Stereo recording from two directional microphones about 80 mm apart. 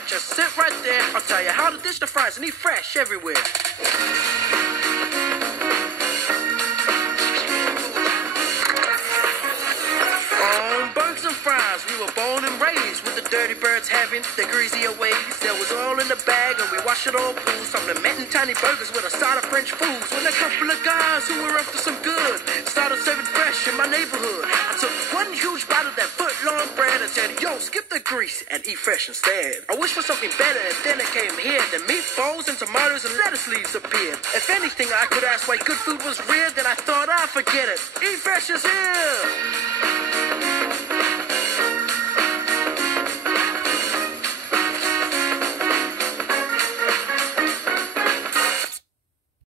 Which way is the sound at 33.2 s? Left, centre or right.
Right.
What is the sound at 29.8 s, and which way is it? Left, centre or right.
Music, right.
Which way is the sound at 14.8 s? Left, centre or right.
Right.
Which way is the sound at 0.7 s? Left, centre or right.
Right.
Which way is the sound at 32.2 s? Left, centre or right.
Right.